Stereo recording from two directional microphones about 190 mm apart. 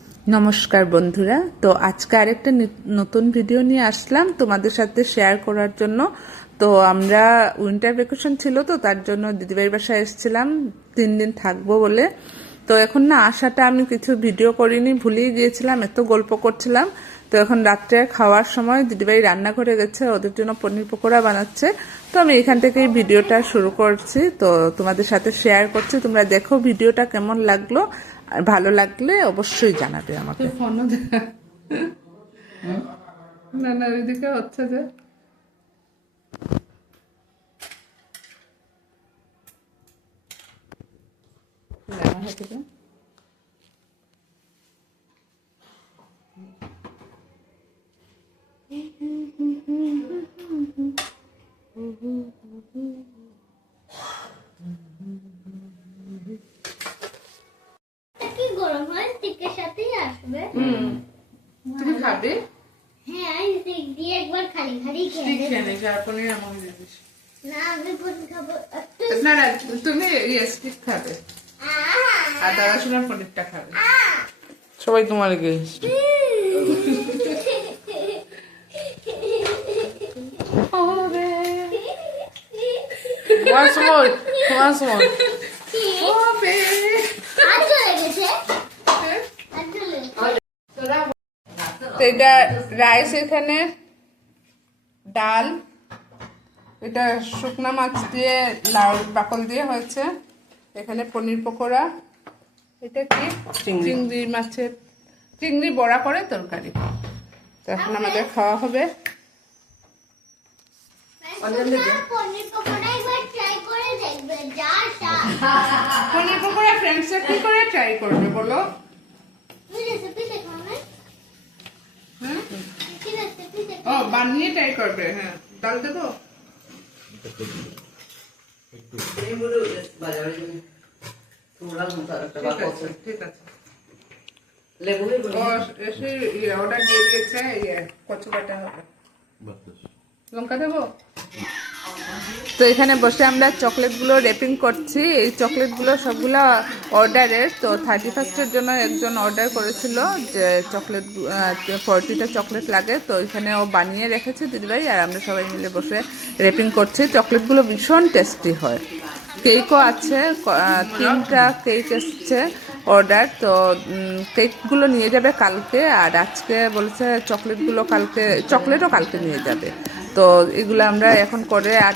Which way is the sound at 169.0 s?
Centre (ahead or behind).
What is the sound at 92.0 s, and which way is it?
Speech, 5° left (ahead or behind).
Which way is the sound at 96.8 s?
Centre (ahead or behind).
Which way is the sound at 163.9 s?
Centre (ahead or behind).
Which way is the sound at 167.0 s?
15° right (ahead or behind).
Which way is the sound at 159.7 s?
15° right (ahead or behind).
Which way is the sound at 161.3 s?
15° right (ahead or behind).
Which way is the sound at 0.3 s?
20° right (ahead or behind).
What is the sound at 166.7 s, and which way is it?
Speech, centre (ahead or behind).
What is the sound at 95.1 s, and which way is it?
Speech, centre (ahead or behind).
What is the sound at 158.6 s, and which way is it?
Speech, centre (ahead or behind).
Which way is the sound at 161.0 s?
Centre (ahead or behind).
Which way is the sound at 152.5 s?
15° right (ahead or behind).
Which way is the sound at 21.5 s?
15° right (ahead or behind).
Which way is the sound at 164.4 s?
15° right (ahead or behind).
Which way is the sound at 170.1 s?
15° right (ahead or behind).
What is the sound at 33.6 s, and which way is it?
Speech, 85° right.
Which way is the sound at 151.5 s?
Centre (ahead or behind).